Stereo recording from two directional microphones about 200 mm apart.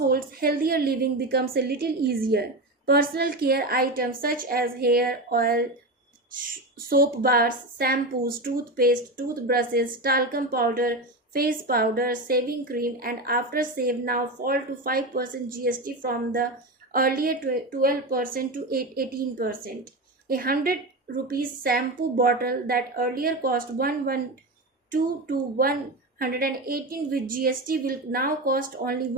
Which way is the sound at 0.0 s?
50° right (ahead or behind).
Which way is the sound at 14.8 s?
45° right (ahead or behind).